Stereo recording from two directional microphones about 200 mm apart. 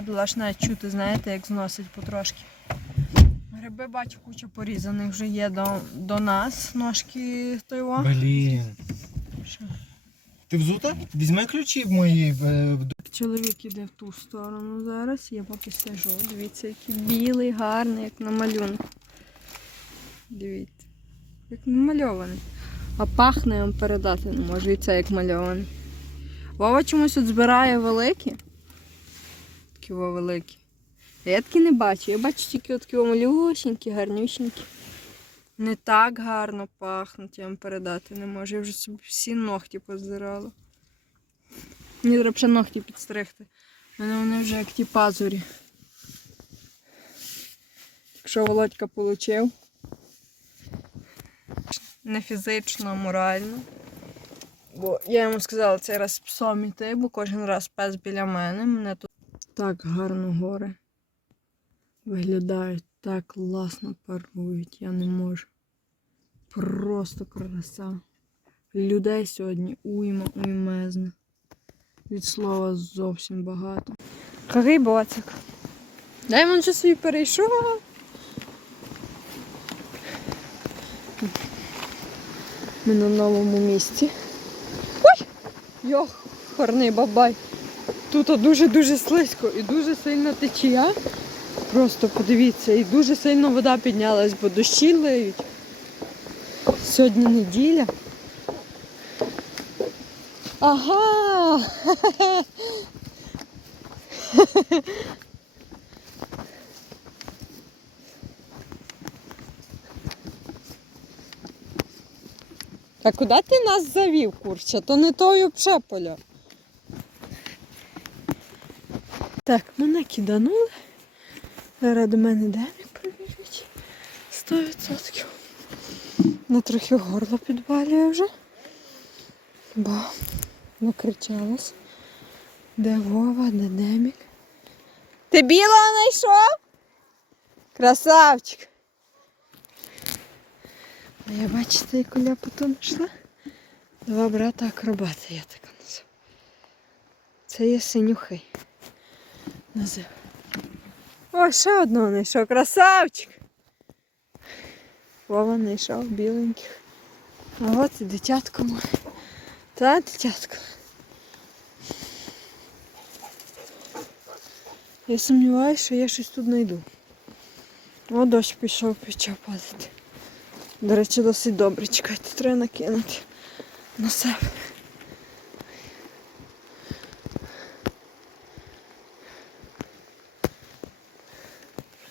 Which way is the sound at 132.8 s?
5° left (ahead or behind).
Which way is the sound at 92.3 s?
Centre (ahead or behind).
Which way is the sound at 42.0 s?
25° right (ahead or behind).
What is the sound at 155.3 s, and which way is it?
Speech, 10° right (ahead or behind).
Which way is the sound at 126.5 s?
20° right (ahead or behind).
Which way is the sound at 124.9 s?
20° left (ahead or behind).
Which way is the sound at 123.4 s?
25° right (ahead or behind).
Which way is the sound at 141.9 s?
20° right (ahead or behind).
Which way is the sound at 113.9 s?
35° right (ahead or behind).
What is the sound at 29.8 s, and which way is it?
Speech, 5° left (ahead or behind).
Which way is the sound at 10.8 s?
40° right (ahead or behind).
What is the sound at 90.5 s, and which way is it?
Speech, 10° right (ahead or behind).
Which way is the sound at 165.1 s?
30° right (ahead or behind).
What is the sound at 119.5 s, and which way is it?
Speech, 15° right (ahead or behind).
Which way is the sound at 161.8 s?
30° right (ahead or behind).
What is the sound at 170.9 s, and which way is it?
Speech, 15° right (ahead or behind).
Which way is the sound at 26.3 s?
Centre (ahead or behind).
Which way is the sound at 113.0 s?
30° right (ahead or behind).